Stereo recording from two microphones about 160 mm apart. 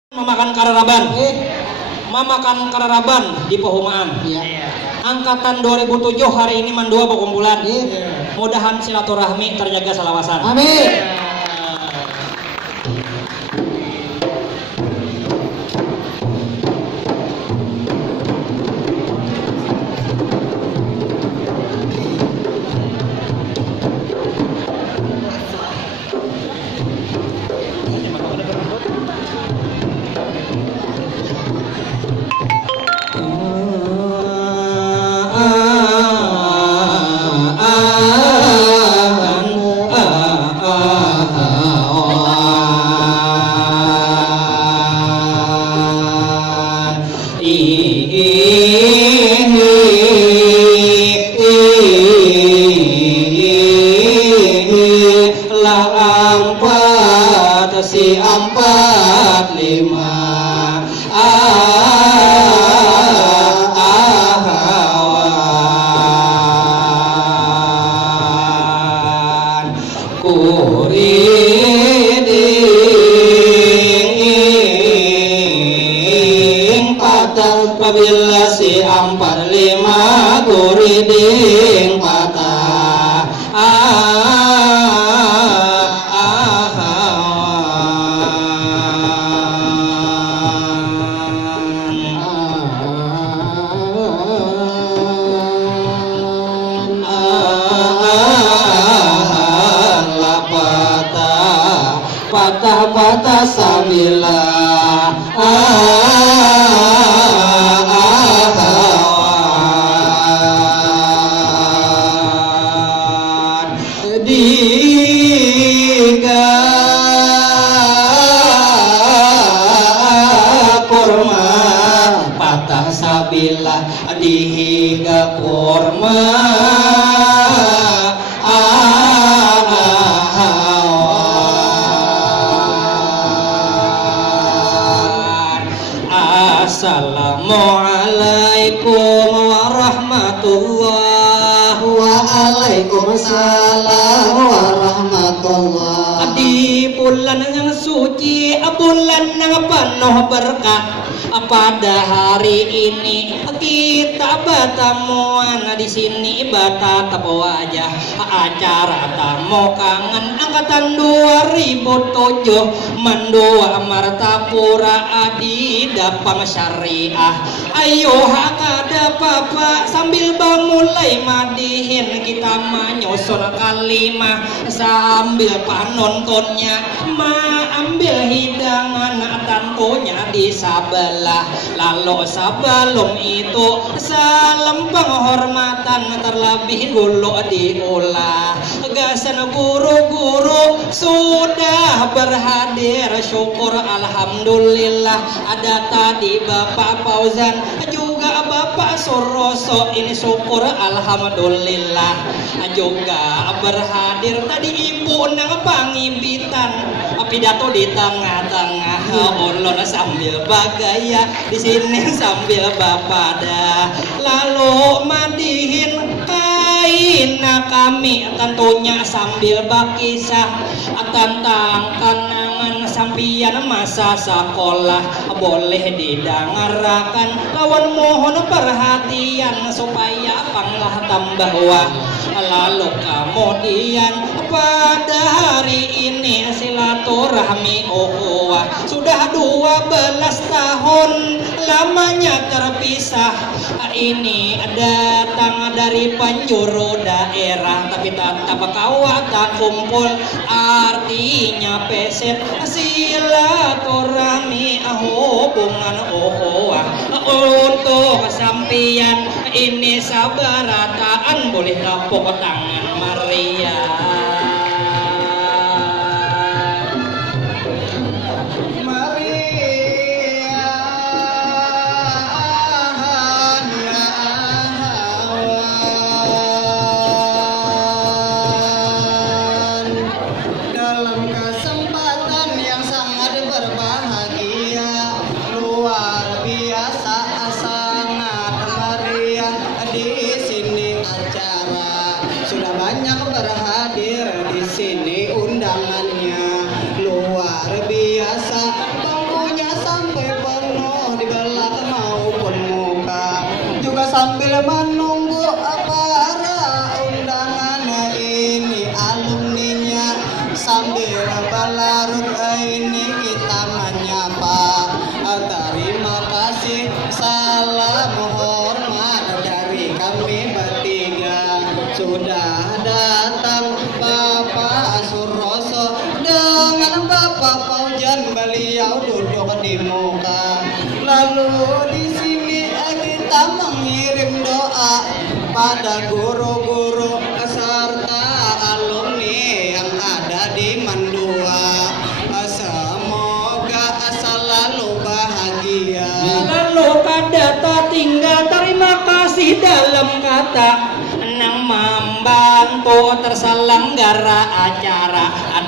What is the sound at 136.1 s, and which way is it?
Mantra, 40° left (ahead or behind).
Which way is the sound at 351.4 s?
45° left (ahead or behind).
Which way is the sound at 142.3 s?
40° left (ahead or behind).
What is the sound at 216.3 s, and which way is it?
Music, 40° left (ahead or behind).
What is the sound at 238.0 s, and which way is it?
Music, 40° left (ahead or behind).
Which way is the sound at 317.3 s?
45° right (ahead or behind).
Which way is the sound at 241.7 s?
45° left (ahead or behind).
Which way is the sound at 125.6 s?
35° left (ahead or behind).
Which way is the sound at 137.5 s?
40° left (ahead or behind).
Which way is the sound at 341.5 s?
45° left (ahead or behind).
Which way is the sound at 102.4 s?
30° left (ahead or behind).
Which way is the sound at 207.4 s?
40° left (ahead or behind).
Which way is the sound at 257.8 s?
75° left (ahead or behind).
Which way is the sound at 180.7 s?
35° left (ahead or behind).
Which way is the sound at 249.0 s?
40° left (ahead or behind).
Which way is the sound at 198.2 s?
40° left (ahead or behind).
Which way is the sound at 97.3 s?
40° left (ahead or behind).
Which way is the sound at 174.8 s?
35° left (ahead or behind).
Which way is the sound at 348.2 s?
70° left (ahead or behind).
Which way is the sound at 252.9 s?
40° left (ahead or behind).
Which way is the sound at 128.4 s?
40° left (ahead or behind).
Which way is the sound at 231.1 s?
40° left (ahead or behind).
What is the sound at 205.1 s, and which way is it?
Music, 40° left (ahead or behind).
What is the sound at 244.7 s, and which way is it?
Music, 40° left (ahead or behind).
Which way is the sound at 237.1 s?
40° left (ahead or behind).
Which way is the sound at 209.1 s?
40° left (ahead or behind).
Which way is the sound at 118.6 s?
40° left (ahead or behind).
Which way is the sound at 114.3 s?
40° left (ahead or behind).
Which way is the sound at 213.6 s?
40° left (ahead or behind).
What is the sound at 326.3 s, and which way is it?
Music, 35° right (ahead or behind).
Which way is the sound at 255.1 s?
50° left (ahead or behind).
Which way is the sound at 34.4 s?
40° left (ahead or behind).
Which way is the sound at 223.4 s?
45° left (ahead or behind).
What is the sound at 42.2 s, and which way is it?
Chant, 35° left (ahead or behind).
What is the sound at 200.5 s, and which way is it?
Music, 40° left (ahead or behind).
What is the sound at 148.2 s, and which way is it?
Speech, 40° left (ahead or behind).